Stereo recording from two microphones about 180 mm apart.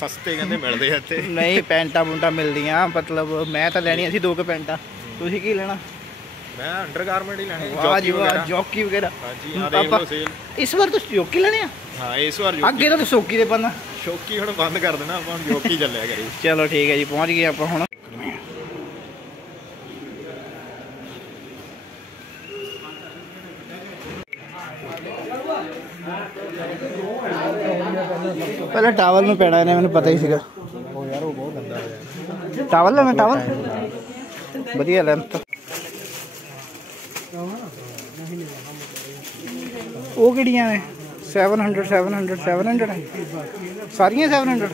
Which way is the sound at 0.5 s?
25° right (ahead or behind).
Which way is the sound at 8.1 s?
Centre (ahead or behind).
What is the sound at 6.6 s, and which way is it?
Speech, 10° right (ahead or behind).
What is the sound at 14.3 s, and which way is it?
Speech, 20° right (ahead or behind).